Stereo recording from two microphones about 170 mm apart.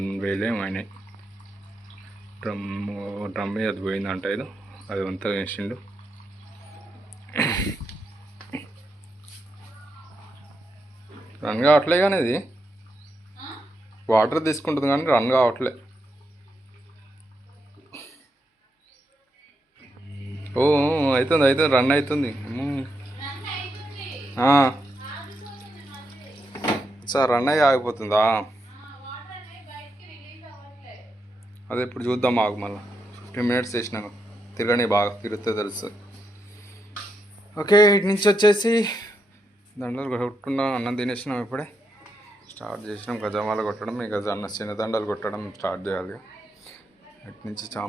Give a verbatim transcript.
വേലേ ఆయన drum drum మీద అది పోయిందంట ఇది అది అంతా వేసిండు రన్ కావట్లే కానీ ఇది వాటర్ తీసుకుంటుంది కానీ రన్ కావట్లే ఓ అవుతుంది అవుతుంది రన్ అవుతుంది సార్ రన్ అయ్యి ఆగిపోతుందా అదే ఇప్పుడు చూద్దాం ఆగు మళ్ళీ ఫిఫ్టీన్ మినిట్స్ చేసినాక తిరగని బాగా తిరిగితే తెలుస్తుంది ఓకే ఇటు నుంచి వచ్చేసి దండలు కొట్టుకున్నాం అన్నం తినేసినాం ఇప్పుడే స్టార్ట్ చేసినాం గజమాల కొట్టడం ఈ గజ అన్న చిన్న దండలు కొట్టడం స్టార్ట్ చేయాలి ఇటు నుంచి చా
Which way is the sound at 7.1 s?
15° left (ahead or behind).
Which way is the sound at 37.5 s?
25° left (ahead or behind).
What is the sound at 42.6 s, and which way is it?
Speech, centre (ahead or behind).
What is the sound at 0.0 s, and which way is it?
Speech, 5° left (ahead or behind).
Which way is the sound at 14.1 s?
15° left (ahead or behind).